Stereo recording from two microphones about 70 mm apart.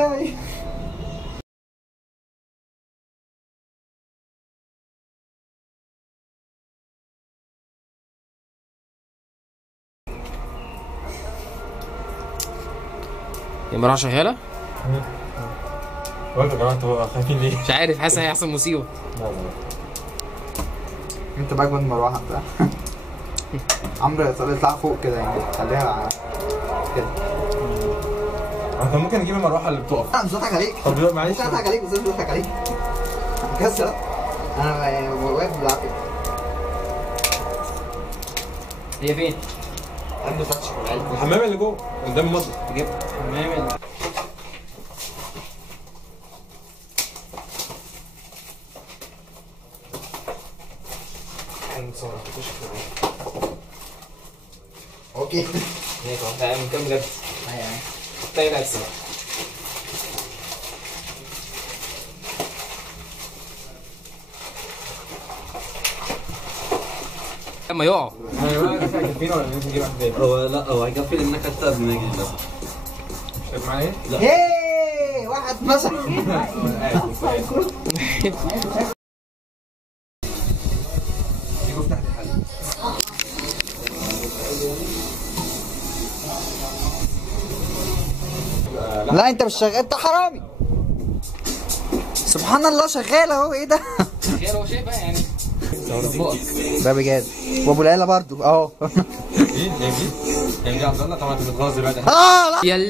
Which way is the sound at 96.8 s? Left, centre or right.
Centre.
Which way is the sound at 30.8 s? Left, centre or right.
Left.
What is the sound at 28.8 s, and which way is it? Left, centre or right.
Speech, right.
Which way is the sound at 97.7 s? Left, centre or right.
Right.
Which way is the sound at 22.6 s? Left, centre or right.
Right.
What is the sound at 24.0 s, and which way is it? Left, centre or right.
Speech, right.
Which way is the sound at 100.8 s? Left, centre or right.
Centre.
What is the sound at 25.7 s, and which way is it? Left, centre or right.
Speech, right.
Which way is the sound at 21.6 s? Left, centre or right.
Right.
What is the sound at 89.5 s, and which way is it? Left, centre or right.
A man's voice, centre.